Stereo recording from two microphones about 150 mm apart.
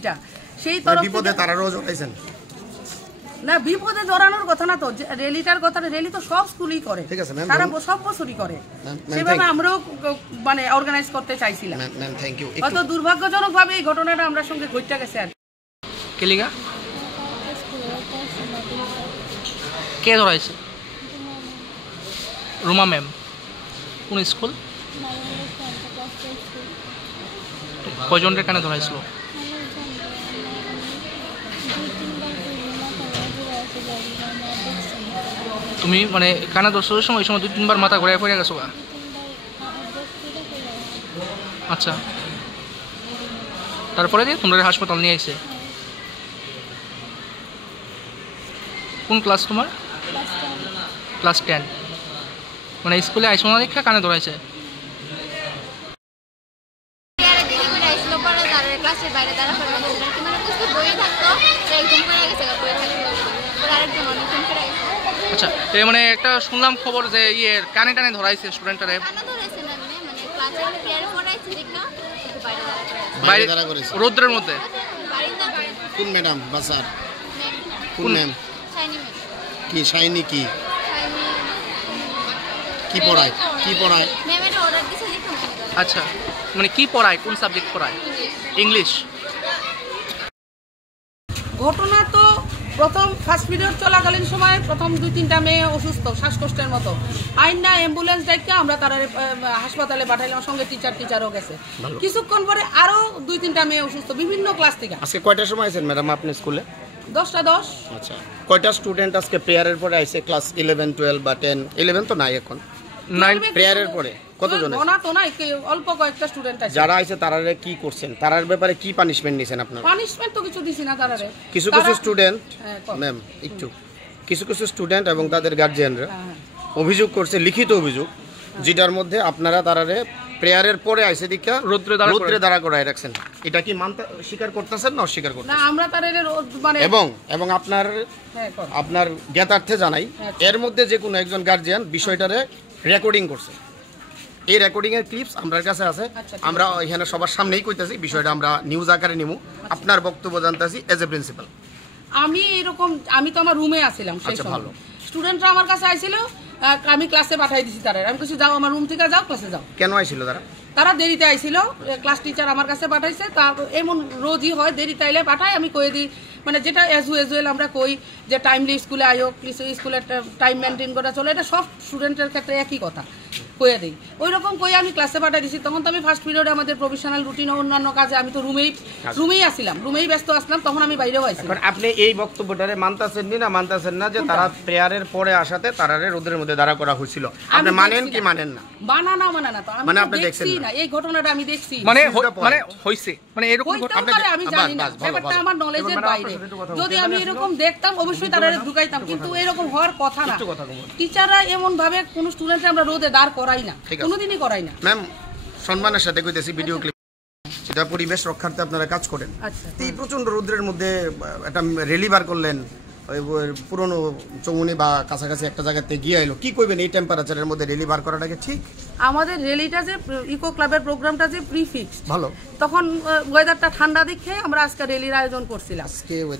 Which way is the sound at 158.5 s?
25° right (ahead or behind).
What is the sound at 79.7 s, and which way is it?
Speech, 75° right (ahead or behind).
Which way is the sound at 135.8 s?
25° right (ahead or behind).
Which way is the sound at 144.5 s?
25° right (ahead or behind).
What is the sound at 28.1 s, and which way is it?
Speech, 5° left (ahead or behind).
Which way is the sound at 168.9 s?
30° right (ahead or behind).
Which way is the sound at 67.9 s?
5° right (ahead or behind).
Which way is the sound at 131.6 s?
10° left (ahead or behind).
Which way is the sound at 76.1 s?
75° right (ahead or behind).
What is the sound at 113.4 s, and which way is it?
A man's voice, 25° right (ahead or behind).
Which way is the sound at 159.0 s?
25° right (ahead or behind).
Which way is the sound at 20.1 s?
Centre (ahead or behind).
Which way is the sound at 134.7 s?
35° right (ahead or behind).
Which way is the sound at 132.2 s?
25° right (ahead or behind).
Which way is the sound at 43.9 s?
5° left (ahead or behind).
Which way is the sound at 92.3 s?
25° right (ahead or behind).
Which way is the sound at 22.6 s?
5° left (ahead or behind).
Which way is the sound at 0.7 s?
10° right (ahead or behind).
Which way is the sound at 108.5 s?
45° right (ahead or behind).